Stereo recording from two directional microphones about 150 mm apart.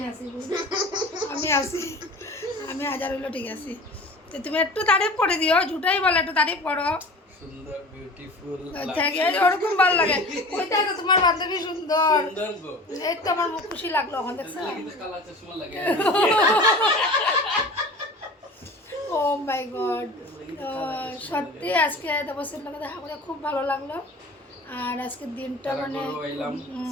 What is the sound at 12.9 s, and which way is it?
Speech, 25° left (ahead or behind).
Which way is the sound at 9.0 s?
10° left (ahead or behind).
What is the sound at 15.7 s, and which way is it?
A woman's voice, 10° left (ahead or behind).